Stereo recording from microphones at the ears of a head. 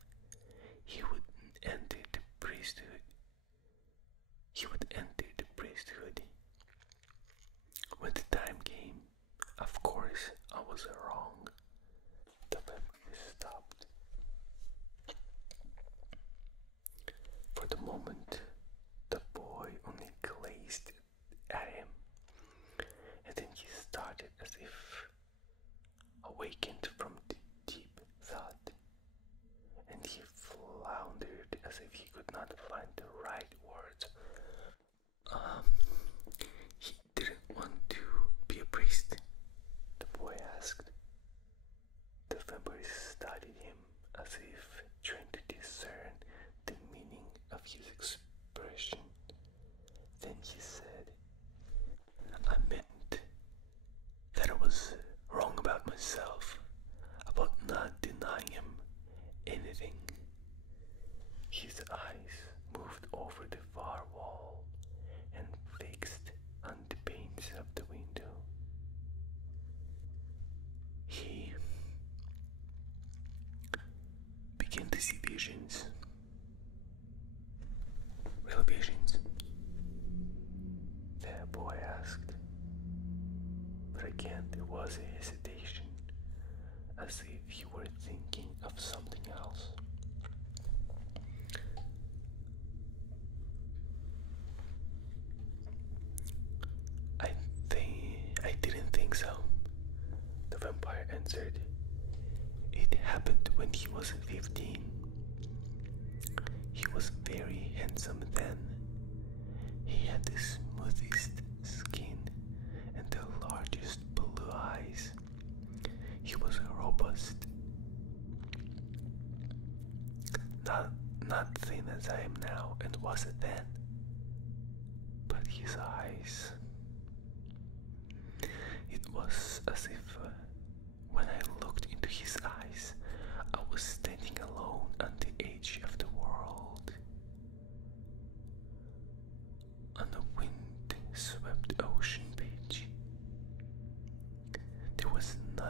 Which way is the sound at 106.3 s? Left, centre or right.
Right.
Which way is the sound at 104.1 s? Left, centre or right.
Right.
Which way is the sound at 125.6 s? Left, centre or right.
Right.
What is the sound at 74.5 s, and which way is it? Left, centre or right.
Whispering, right.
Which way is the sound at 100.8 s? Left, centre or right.
Centre.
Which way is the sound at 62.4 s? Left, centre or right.
Centre.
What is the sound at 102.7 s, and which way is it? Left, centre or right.
Whispering, right.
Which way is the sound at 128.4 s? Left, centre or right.
Right.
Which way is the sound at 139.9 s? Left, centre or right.
Right.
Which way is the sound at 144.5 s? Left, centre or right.
Right.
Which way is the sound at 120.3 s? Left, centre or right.
Right.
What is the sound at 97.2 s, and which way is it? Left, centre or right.
Whispering, right.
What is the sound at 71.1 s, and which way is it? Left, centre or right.
Music, right.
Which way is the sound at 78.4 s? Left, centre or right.
Left.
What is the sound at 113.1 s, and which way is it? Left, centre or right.
Whispering, right.